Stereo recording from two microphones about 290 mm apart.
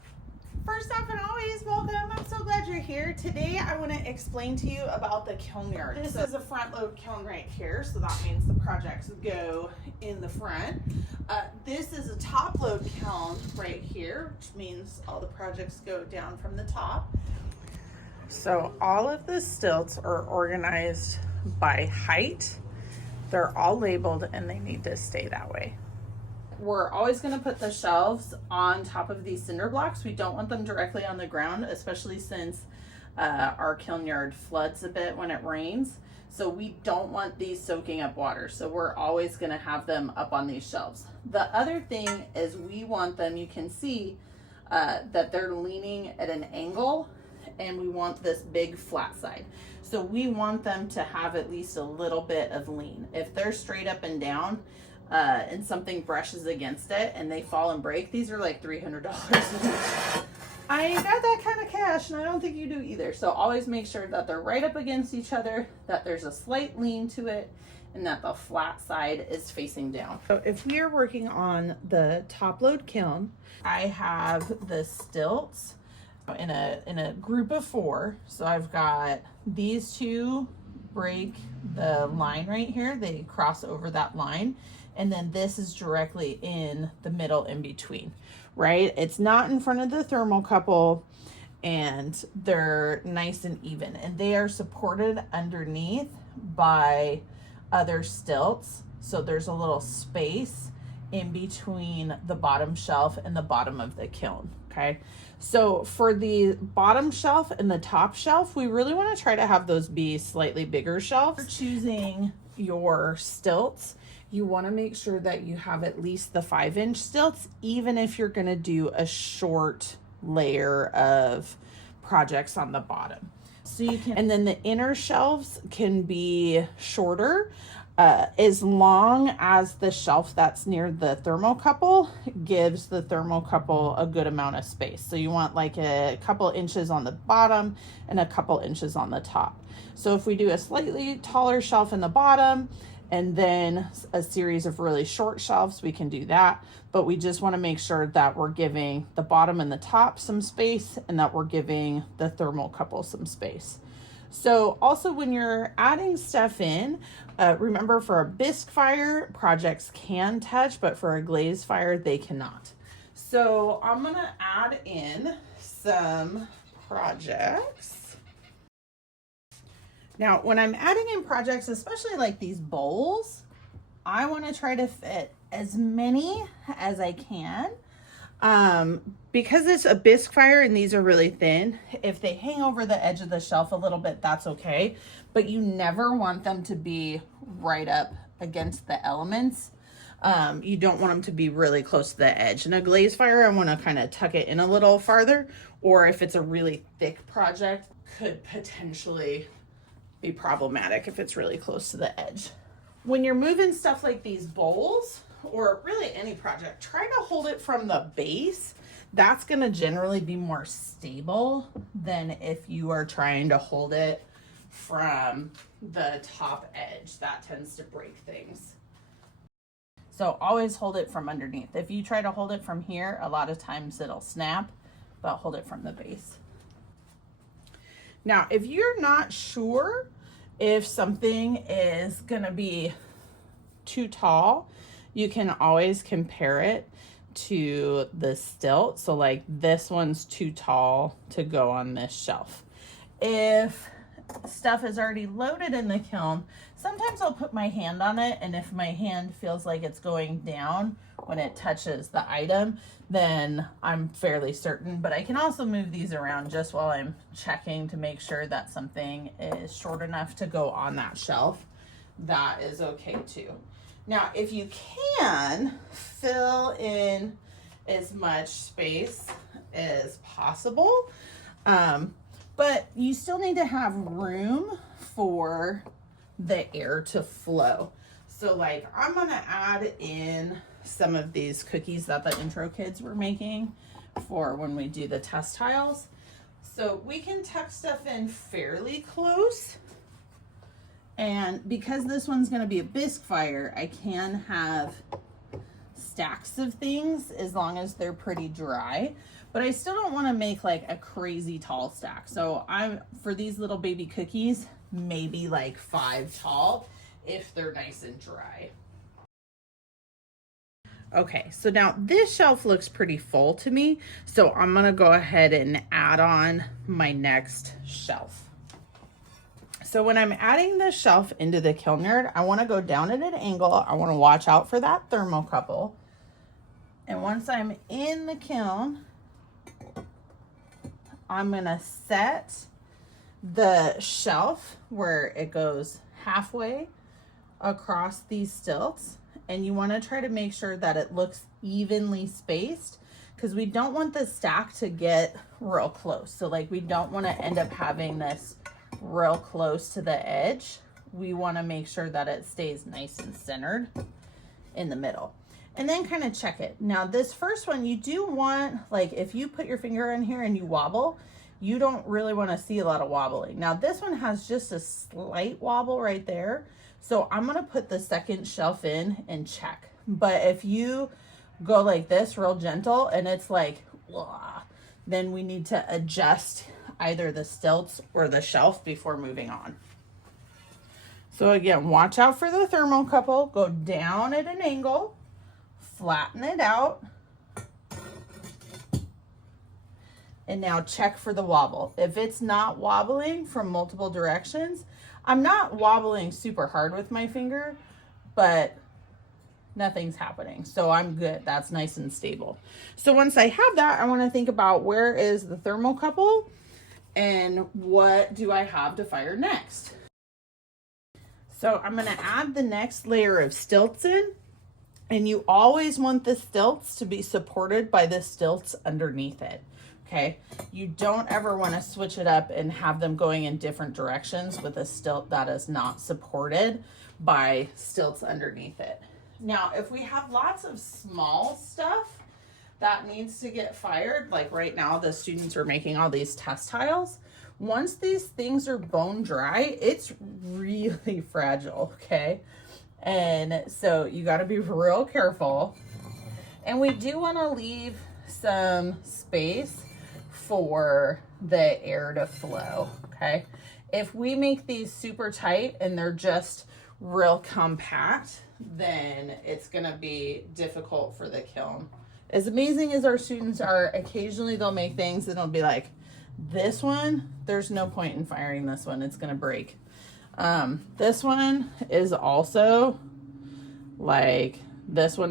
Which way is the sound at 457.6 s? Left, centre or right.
Right.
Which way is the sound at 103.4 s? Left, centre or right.
Centre.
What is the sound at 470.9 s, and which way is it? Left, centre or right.
Speech, centre.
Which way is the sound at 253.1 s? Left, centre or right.
Centre.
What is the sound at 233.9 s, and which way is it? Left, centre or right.
Speech, right.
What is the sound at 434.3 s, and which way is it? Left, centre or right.
Speech, right.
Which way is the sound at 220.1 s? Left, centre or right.
Centre.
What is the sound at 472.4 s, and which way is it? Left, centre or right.
Speech, centre.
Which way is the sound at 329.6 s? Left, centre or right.
Centre.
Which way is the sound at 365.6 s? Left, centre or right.
Centre.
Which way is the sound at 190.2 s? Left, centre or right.
Right.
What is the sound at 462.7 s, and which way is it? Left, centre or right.
A woman's voice, centre.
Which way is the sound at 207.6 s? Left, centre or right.
Centre.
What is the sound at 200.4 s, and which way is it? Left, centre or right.
Speech, right.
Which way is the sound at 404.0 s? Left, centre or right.
Centre.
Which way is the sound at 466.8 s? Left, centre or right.
Centre.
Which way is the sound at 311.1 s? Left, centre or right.
Right.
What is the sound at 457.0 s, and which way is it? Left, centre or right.
Speech, centre.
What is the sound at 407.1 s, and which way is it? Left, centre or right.
Speech, right.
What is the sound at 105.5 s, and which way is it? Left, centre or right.
Speech, centre.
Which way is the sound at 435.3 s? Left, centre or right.
Right.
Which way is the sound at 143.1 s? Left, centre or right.
Centre.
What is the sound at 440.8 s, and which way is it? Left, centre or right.
Speech, centre.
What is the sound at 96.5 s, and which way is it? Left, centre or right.
Speech, centre.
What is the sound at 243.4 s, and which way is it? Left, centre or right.
A woman's voice, centre.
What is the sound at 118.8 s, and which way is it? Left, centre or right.
A woman's voice, right.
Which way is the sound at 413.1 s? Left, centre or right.
Right.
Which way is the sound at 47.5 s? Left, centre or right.
Centre.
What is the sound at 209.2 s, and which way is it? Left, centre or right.
Speech, right.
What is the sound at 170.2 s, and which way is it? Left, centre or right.
Speech, right.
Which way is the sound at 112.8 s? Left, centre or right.
Right.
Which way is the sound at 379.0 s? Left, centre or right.
Centre.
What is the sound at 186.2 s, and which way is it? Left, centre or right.
A woman's voice, centre.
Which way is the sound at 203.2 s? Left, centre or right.
Right.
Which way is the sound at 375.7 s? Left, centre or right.
Centre.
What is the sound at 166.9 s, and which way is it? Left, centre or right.
Speech, right.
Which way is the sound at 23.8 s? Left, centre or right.
Centre.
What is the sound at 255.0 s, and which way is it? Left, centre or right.
A woman's voice, centre.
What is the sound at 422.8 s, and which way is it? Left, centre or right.
A woman's voice, centre.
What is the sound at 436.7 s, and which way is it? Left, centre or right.
Speech, centre.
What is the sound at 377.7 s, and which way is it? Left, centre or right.
Speech, right.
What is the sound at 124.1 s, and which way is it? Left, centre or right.
A woman's voice, centre.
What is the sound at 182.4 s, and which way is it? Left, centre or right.
Speech, centre.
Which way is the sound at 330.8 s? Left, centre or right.
Centre.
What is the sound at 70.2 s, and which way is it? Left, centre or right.
Speech, right.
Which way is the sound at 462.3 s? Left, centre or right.
Centre.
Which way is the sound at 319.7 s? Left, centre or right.
Right.